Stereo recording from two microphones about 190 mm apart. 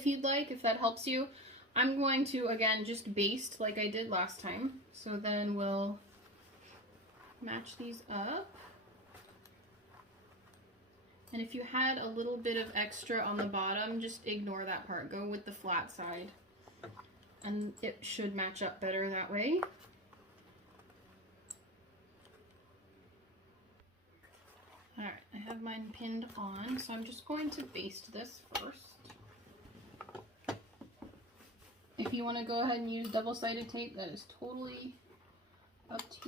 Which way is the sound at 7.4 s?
35° right (ahead or behind).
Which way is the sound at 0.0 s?
40° right (ahead or behind).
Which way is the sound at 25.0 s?
40° right (ahead or behind).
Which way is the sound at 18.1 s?
35° right (ahead or behind).